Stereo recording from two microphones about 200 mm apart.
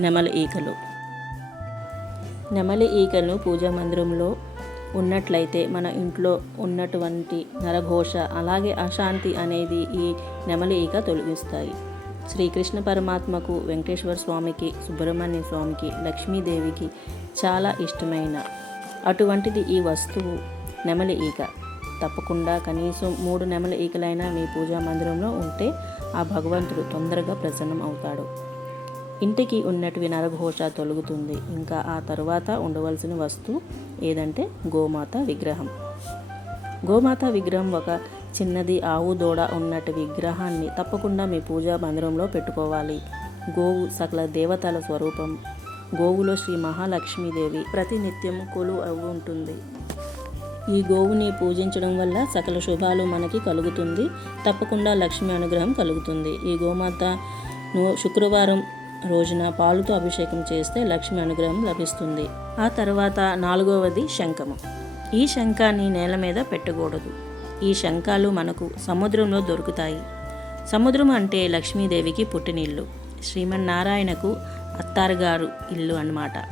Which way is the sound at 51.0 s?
20° right (ahead or behind).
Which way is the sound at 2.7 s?
5° right (ahead or behind).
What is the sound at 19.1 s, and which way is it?
Speech, 10° right (ahead or behind).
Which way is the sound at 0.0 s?
60° right (ahead or behind).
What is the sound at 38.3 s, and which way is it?
Speech, 10° right (ahead or behind).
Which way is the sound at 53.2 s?
Centre (ahead or behind).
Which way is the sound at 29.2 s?
5° right (ahead or behind).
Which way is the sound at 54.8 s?
25° right (ahead or behind).